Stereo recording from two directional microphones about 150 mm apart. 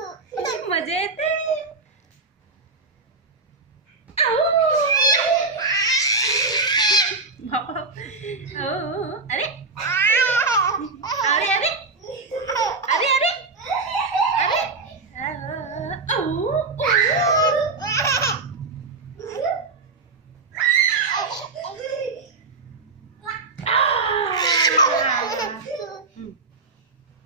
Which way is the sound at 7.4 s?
45° left (ahead or behind).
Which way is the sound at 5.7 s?
25° left (ahead or behind).